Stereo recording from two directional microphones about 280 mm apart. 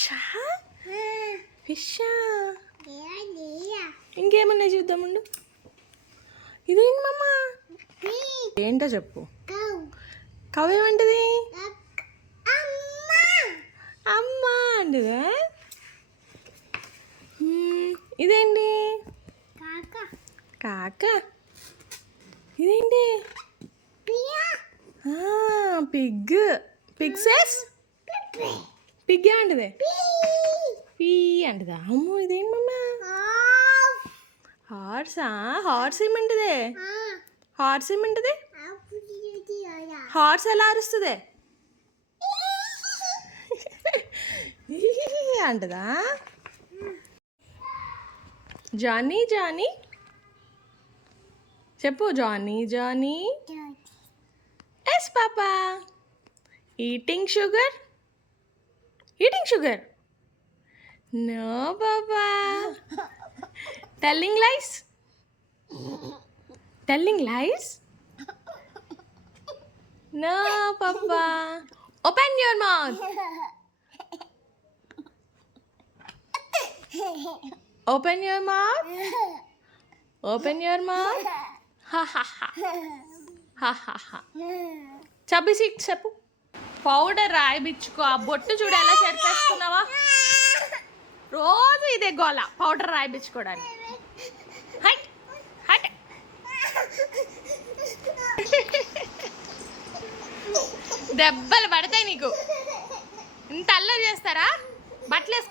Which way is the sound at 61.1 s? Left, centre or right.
Centre.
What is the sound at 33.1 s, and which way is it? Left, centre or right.
Cat, centre.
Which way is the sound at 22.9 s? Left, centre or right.
Centre.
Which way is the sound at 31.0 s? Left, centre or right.
Right.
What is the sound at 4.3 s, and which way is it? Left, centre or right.
A woman's voice, right.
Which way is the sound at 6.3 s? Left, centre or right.
Centre.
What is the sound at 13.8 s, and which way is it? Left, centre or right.
Speech, centre.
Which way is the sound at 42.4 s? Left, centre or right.
Centre.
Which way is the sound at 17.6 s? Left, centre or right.
Right.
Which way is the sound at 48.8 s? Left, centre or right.
Centre.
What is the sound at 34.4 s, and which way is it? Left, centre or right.
A woman's voice, centre.